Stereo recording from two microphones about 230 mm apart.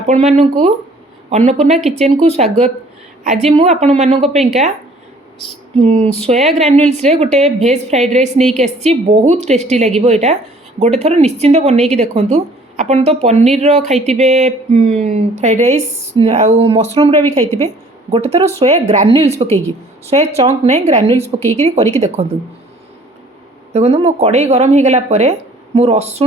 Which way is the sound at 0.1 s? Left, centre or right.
Right.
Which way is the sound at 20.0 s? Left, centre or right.
Right.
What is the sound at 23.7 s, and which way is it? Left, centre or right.
Speech, right.